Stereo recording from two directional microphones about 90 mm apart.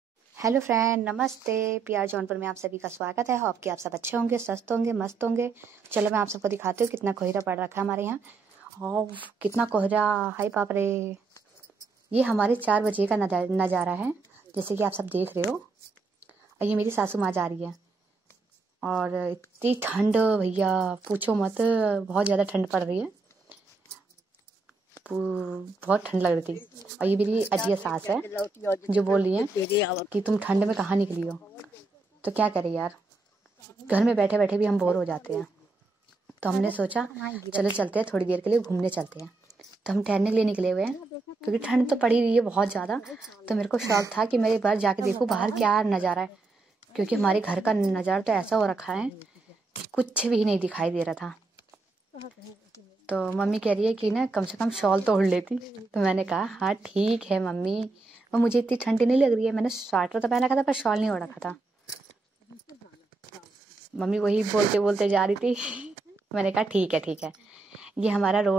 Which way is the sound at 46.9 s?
10° right (ahead or behind).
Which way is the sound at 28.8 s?
15° right (ahead or behind).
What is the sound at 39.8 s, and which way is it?
A woman's voice, 10° right (ahead or behind).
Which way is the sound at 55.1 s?
5° right (ahead or behind).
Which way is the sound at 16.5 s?
20° right (ahead or behind).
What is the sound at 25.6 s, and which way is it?
A woman's voice, 20° right (ahead or behind).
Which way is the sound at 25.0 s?
20° right (ahead or behind).